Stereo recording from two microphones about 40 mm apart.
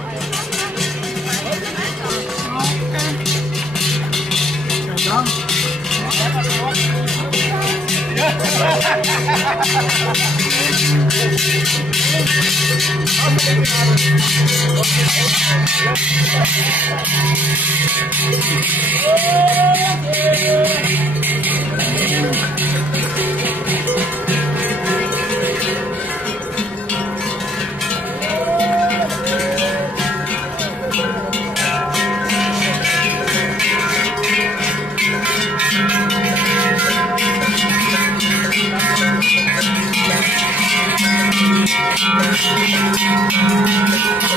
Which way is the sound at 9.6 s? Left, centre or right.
Centre.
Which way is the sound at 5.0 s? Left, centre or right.
Centre.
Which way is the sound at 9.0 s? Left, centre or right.
Centre.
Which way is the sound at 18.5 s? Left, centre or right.
Right.